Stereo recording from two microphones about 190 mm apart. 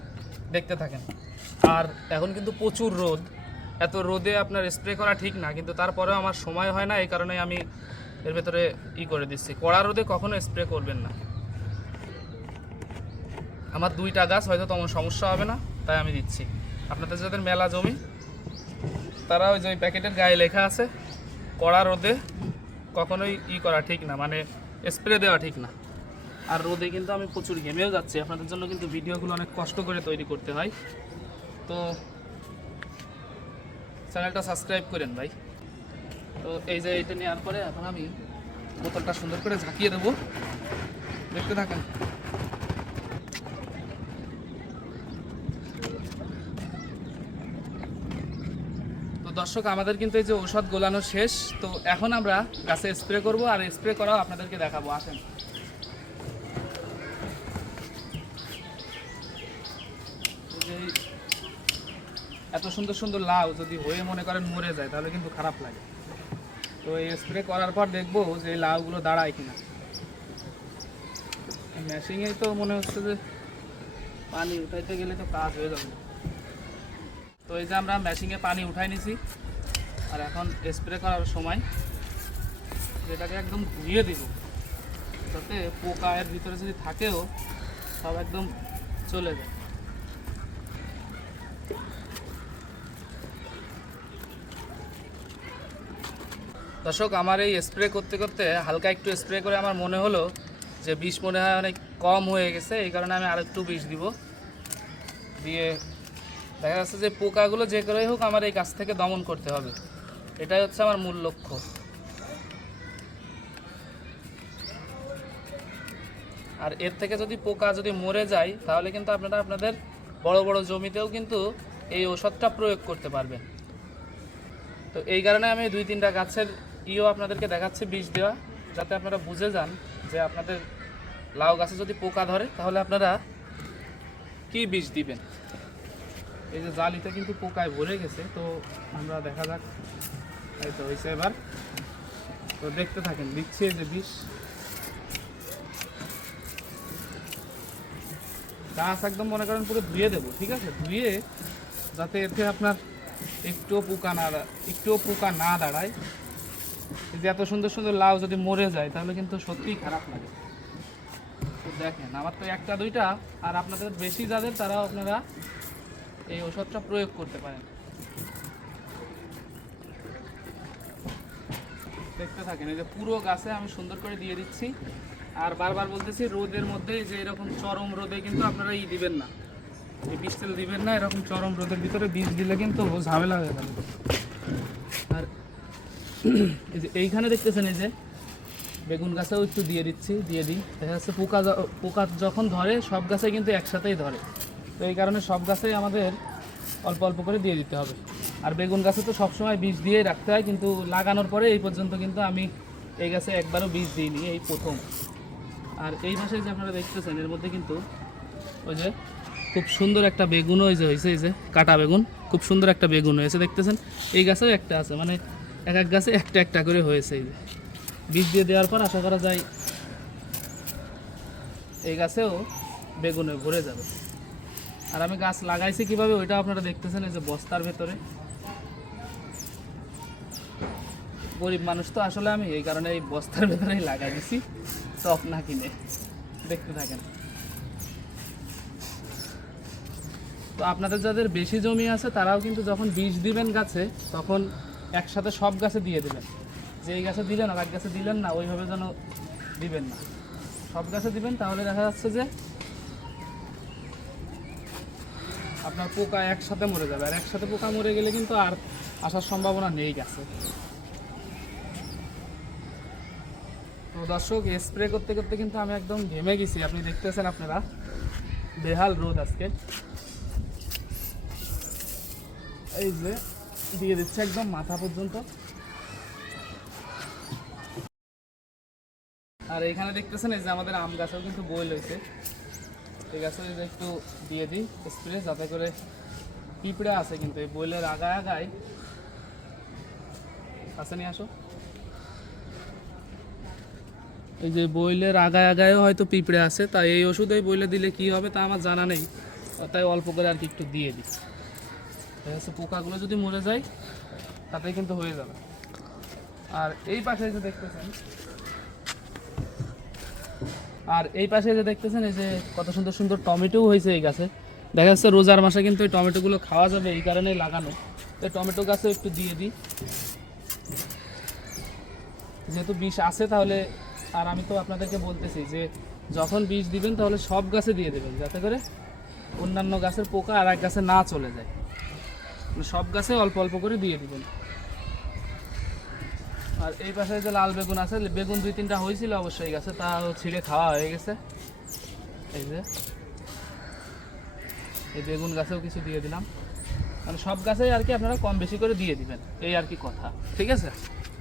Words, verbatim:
দেখতে থাকেন। আর এখন কিন্তু প্রচুর রোদ, এত রোদে আপনার স্প্রে করা ঠিক না, কিন্তু তারপরেও আমার সময় হয় না, এই কারণে আমি এর ভেতরে ই করে দিচ্ছি। কড়া রোদে কখনো স্প্রে করবেন না। আমার দুইটা গাছ, হয়তো তেমন সমস্যা হবে না, তাই আমি দিচ্ছি। আপনাদের যাদের মেলা জমি তারা ওই যে ওই প্যাকেটের গায়ে লেখা আছে কড়া রোদে কখনোই ই করা ঠিক না, মানে স্প্রে দেওয়া ঠিক না। আর রোদে কিন্তু আমি প্রচুর ঘেমেও যাচ্ছি, আপনাদের জন্য কিন্তু ভিডিওগুলো অনেক কষ্ট করে তৈরি করতে হয়। তো চ্যানেলটা সাবস্ক্রাইব করেন ভাই। তো এই যে এটা নেওয়ার পরে এখন আমি বোতলটা সুন্দর করে ঝাঁকিয়ে দেবো, দেখতে থাকেন। তো দর্শক, আমাদের কিন্তু এই যে ঔষধ গোলানো শেষ। তো এখন আমরা গাছে স্প্রে করব, আর স্প্রে করাও আপনাদেরকে দেখাবো। আসেন। এত সুন্দর সুন্দর লাউ যদি হয়ে মনে করেন মরে যায় তাহলে কিন্তু খারাপ লাগে। তো এই স্প্রে করার পর দেখবো যে এই লাউগুলো দাঁড়ায় কিনা। মেশিনেই তো মনে হচ্ছে যে পানি উঠাইতে গেলে তো কাজ হয়ে যাবে। তো এই যে আমরা মেশিনে পানি উঠাই নিছি, আর এখন স্প্রে করার সময় যেটাকে একদম ধুয়ে দিব, যাতে পোকা এর ভিতরে যদি থাকেও সব একদম চলে যায়। দর্শক, আমার এই স্প্রে করতে করতে হালকা একটু স্প্রে করে আমার মনে হলো যে বিষ মনে হয় অনেক কম হয়ে গেছে, এই কারণে আমি আরেকটু বিষ দিব। দিয়ে দেখা যাচ্ছে যে পোকাগুলো যে করেই হোক আমার এই গাছ থেকে দমন করতে হবে, এটাই হচ্ছে আমার মূল লক্ষ্য। আর এর থেকে যদি পোকা যদি মরে যায় তাহলে কিন্তু আপনারা আপনাদের বড় বড় জমিতেও কিন্তু এই ওষুধটা প্রয়োগ করতে পারবেন। তো এই কারণে আমি দুই তিনটা গাছের ইও আপনাদেরকে দেখাচ্ছি বিষ দেওয়া, যাতে আপনারা বুঝে যান যে আপনাদের লাউ গাছে যদি পোকা ধরে তাহলে আপনারা কি বিষ দিবেন। এই যে জালিতে কিন্তু পোকায় ভরে গেছে, তো আমরা দেখা যাক। এই তো হয়েছে এবার, তো দেখতে থাকেন। দিচ্ছে যে বিষ, গাছ একদম মনে করেন পুরো ধুয়ে দেবো, ঠিক আছে, ধুয়ে যাতে এতে আপনার একটুও পোকা না একটুও পোকা না দাঁড়ায়। যদি এত সুন্দর সুন্দর লাউ যদি মরে যায় তাহলে কিন্তু সত্যিই খারাপ লাগে। তো দেখেন, আমার তো একটা দুইটা, আর আপনাদের বেশি যাদের তারাও আপনারা এই ওষুধটা প্রয়োগ করতে পারেন। দেখতে থাকেন, এই যে পুরো গাছে আমি সুন্দর করে দিয়ে দিচ্ছি। আর বারবার বলতেছি, রোদের মধ্যে যে এরকম চরম রোদে কিন্তু আপনারা ই দিবেন না, এই বিষ তেল দিবেন না। এরকম চরম রোদের ভিতরে বিষ দিলে কিন্তু ঝামেলা হয়ে যাবে। আর এই যে এইখানে দেখতেছেন, এই যে বেগুন গাছেও একটু দিয়ে দিচ্ছি, দিয়ে দিই। দেখা যাচ্ছে পোকা পোকা যখন ধরে সব গাছে কিন্তু একসাথেই ধরে, তো এই কারণে সব গাছেই আমাদের অল্প অল্প করে দিয়ে দিতে হবে। আর বেগুন গাছে তো সবসময় বীজ দিয়েই রাখতে হয়, কিন্তু লাগানোর পরে এই পর্যন্ত কিন্তু আমি এই গাছে একবারও বীজ দিইনি, এই প্রথম। আর এই মাসে যে আপনারা দেখতেছেন এর মধ্যে কিন্তু ওই যে খুব সুন্দর একটা বেগুনও ওই যে হয়েছে, এই যে কাটা বেগুন, খুব সুন্দর একটা বেগুন হয়েছে দেখতেছেন। এই গাছেও একটা আছে, মানে এক এক গাছে একটা একটা করে হয়েছে। এই যে বীজ দিয়ে দেওয়ার পর আশা করা যায় এই গাছেও বেগুনে ভরে যাবে। আর আমি গাছ লাগাইছি কিভাবে ওইটা আপনারা দেখতেছেন, এই যে বস্তার ভেতরে। গরিব মানুষ তো আসলে আমি, এই কারণে এই বস্তার ভেতরেই লাগাই দিছি, টপ না কিনে। দেখতে থাকেন। তো আপনাদের যাদের বেশি জমি আছে তারাও কিন্তু যখন বীজ দিবেন গাছে তখন একসাথে সব গাছে দিয়ে দেবেন। যে এই গাছে দিলেন আর এক গাছে দিলেন না, ওইভাবে যেন দিবেন না, সব গাছে দিবেন। তাহলে দেখা যাচ্ছে যে আপনার পোকা একসাথে মরে যাবে, আর একসাথে পোকা মরে গেলে কিন্তু আর আসার সম্ভাবনা নেই গাছে। তো দর্শক, স্প্রে করতে করতে কিন্তু আমি একদম ঘেমে গেছি, আপনি দেখতেছেন আপনারা, বেহাল রোদ আজকে। এই যে দিয়ে দিচ্ছে একদম মাথা পর্যন্ত। আর এখানে দেখতেছেন এই যে আমাদের আম গাছেও কিন্তু বইল হয়েছে, এই গাছে একটু দিয়ে দিই স্প্রে, যাতে করে পিঁপড়ে আছে কিন্তু এই বইলের আগায় আগায় কাছে নিয়ে আসো। এই যে বইলের আগায় আগায়ও হয়তো পিঁপড়ে আছে, তাই এই ওষুধ এই বইলে দিলে কি হবে তা আমার জানা নেই, তাই অল্প করে আর কি একটু দিয়ে দিই। পোকাগুলো যদি মরে যায় তাতে কিন্তু হয়ে যাবে। আর এই পাশে যে দেখতেছেন আর এই পাশে যে দেখতেছেন এই যে কত সুন্দর সুন্দর টমেটো হয়েছে এই গাছে। দেখা যাচ্ছে রোজার মাসে কিন্তু এই টমেটোগুলো খাওয়া যাবে, এই কারণেই লাগানো। তো টমেটো গাছে একটু দিয়ে দিই, যেহেতু বিষ আছে তাহলে। আর আমি তো আপনাদেরকে বলতেছি যে যখন বীজ দিবেন তাহলে সব গাছে দিয়ে দেবেন, যাতে করে অন্যান্য গাছের পোকা আর এক গাছে না চলে যায়। সব গাছে অল্প অল্প করে দিয়ে দিবেন। আর এই পাশে যে লাল বেগুন আছে, বেগুন দুই তিনটা হয়েছিল অবশ্যই গাছে, তা ছিঁড়ে খাওয়া হয়ে গেছে। এই যে এই বেগুন গাছেও কিছু দিয়ে দিলাম, মানে সব গাছেই আর কি আপনারা কম বেশি করে দিয়ে দিবেন, এই আর কি কথা। ঠিক আছে।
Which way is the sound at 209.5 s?
40° left (ahead or behind).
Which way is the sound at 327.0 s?
20° left (ahead or behind).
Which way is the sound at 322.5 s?
15° left (ahead or behind).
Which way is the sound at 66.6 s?
5° right (ahead or behind).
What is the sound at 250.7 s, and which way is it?
Speech, 5° left (ahead or behind).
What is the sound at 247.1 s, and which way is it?
Speech, 5° left (ahead or behind).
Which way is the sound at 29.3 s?
10° left (ahead or behind).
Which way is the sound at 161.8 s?
5° right (ahead or behind).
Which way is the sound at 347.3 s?
5° left (ahead or behind).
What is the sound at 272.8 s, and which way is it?
Speech, 15° left (ahead or behind).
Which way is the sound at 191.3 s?
15° left (ahead or behind).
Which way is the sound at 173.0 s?
5° right (ahead or behind).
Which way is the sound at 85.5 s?
Centre (ahead or behind).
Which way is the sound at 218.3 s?
50° left (ahead or behind).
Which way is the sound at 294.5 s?
30° left (ahead or behind).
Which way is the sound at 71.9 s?
5° right (ahead or behind).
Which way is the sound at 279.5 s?
15° left (ahead or behind).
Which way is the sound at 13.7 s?
5° left (ahead or behind).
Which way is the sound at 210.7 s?
55° left (ahead or behind).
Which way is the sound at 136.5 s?
Centre (ahead or behind).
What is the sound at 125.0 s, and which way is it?
A man's voice, 5° left (ahead or behind).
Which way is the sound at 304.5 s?
5° left (ahead or behind).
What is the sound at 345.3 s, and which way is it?
Speech, centre (ahead or behind).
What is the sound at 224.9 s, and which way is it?
A man's voice, 10° left (ahead or behind).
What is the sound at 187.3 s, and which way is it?
Speech, 10° left (ahead or behind).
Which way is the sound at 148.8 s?
10° right (ahead or behind).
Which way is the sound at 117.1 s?
Centre (ahead or behind).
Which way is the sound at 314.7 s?
35° left (ahead or behind).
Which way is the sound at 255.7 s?
15° left (ahead or behind).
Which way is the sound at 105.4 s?
5° right (ahead or behind).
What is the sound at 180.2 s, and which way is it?
Speech, 10° right (ahead or behind).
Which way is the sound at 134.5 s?
Centre (ahead or behind).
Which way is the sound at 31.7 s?
Centre (ahead or behind).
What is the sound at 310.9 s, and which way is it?
Speech, 15° left (ahead or behind).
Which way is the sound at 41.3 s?
5° left (ahead or behind).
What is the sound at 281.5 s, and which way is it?
Speech, 20° left (ahead or behind).